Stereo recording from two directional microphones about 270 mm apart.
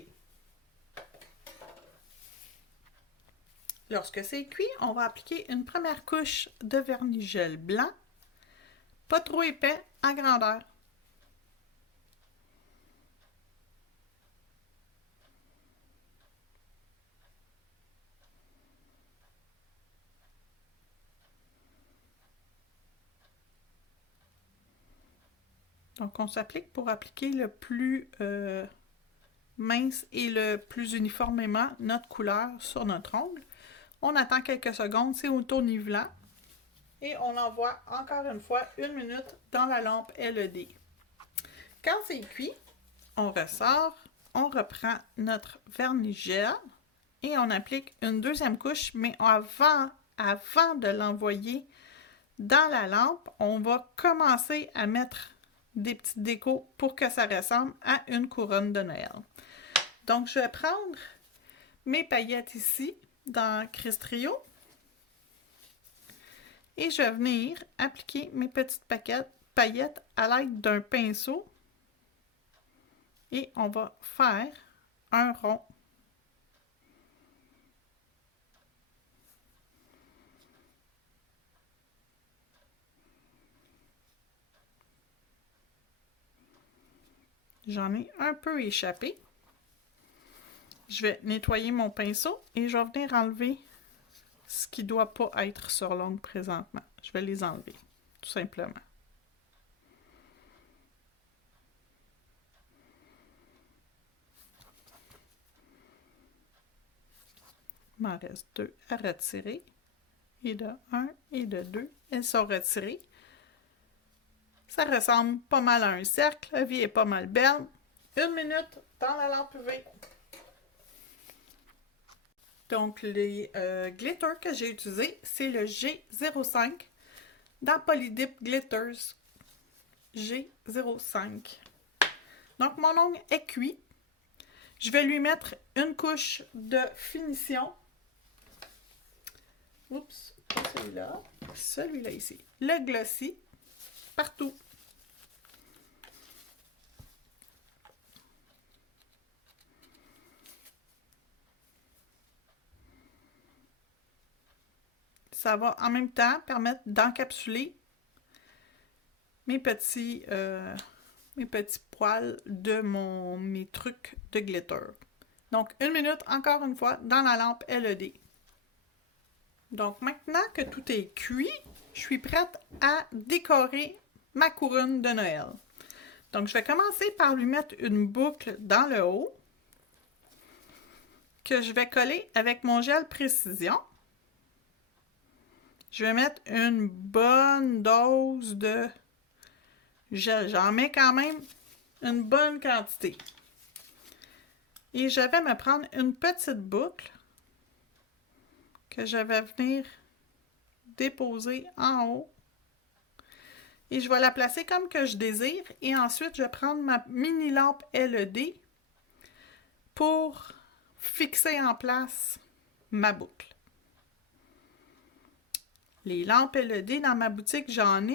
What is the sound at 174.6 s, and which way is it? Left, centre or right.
Speech, left.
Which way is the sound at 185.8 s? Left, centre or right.
Left.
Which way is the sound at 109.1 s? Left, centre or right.
Left.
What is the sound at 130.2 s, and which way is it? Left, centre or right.
Speech, left.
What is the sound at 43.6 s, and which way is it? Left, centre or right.
Speech, left.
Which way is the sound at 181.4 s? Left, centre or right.
Left.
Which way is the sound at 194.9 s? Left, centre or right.
Left.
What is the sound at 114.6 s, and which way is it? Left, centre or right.
Speech, left.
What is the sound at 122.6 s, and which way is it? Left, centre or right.
Speech, left.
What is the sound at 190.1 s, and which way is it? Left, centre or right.
Speech, left.